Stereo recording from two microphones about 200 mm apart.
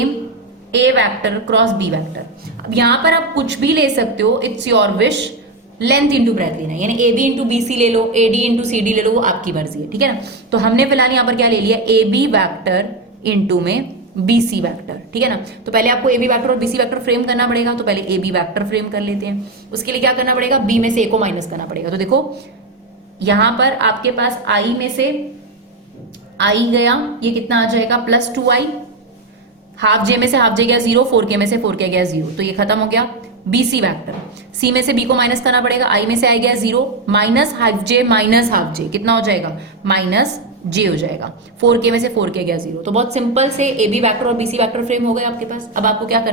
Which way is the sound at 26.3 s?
65° right (ahead or behind).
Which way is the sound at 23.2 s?
60° right (ahead or behind).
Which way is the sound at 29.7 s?
65° right (ahead or behind).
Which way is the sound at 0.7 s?
65° right (ahead or behind).